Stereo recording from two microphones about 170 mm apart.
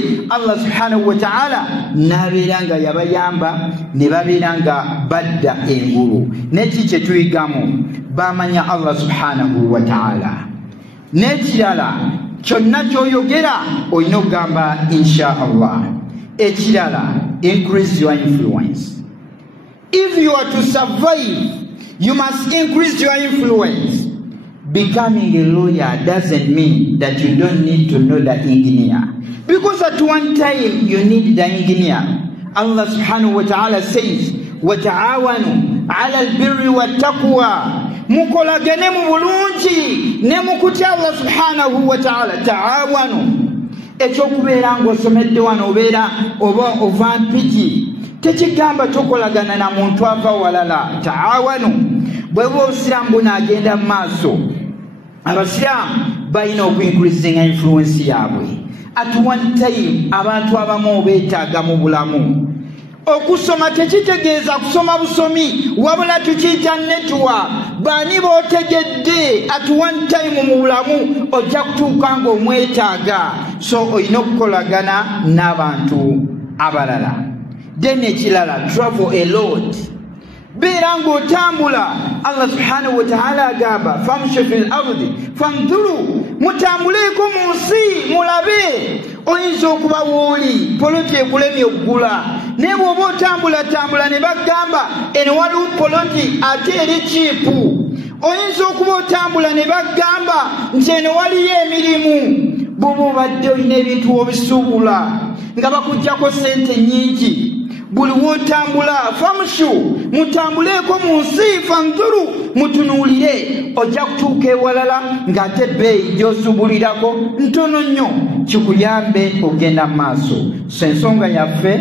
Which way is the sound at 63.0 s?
Centre (ahead or behind).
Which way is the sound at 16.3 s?
5° left (ahead or behind).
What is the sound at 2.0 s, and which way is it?
A man's voice, 35° left (ahead or behind).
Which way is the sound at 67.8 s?
15° right (ahead or behind).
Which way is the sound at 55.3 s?
10° left (ahead or behind).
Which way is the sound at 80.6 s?
5° right (ahead or behind).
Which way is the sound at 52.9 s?
15° left (ahead or behind).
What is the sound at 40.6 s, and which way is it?
A man's voice, 20° right (ahead or behind).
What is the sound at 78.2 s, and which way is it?
A man's voice, 10° left (ahead or behind).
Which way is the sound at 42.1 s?
10° right (ahead or behind).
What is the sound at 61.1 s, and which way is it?
A man's voice, centre (ahead or behind).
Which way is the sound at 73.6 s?
Centre (ahead or behind).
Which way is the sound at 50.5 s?
5° left (ahead or behind).